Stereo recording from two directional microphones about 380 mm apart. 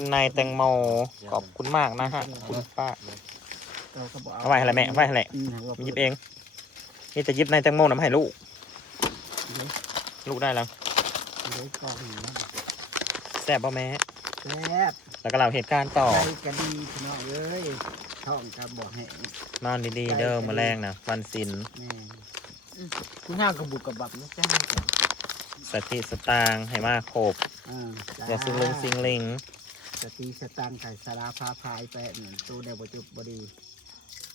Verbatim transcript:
นายแตงโมขอบคุณมากนะฮะคุณป้าเอาไว้อะไรแม่เอาไว้อะไรมันยิบเองนี่จะยิบนายแตงโมนำให้ลูกลูกได้แล้วแซ่บป่ะแม่แซ่บแล้วก็เล่าเหตุการณ์ต่อกันดีพี่น้องเอ้ยท้องกับบ่อแห้งนอนดีๆเดิมมาแรงนะวันศิลป์คุณห้ากระบุกกระบับนะจ้าสติสตางให้มากโขบอย่าซิงลิงซิงลิงสติสตางไข่สาราพาพายไปเหมือนตู้เดบจุบบดี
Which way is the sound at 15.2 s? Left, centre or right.
Centre.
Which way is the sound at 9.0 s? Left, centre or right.
Centre.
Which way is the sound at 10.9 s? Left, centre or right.
Centre.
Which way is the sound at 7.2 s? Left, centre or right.
Centre.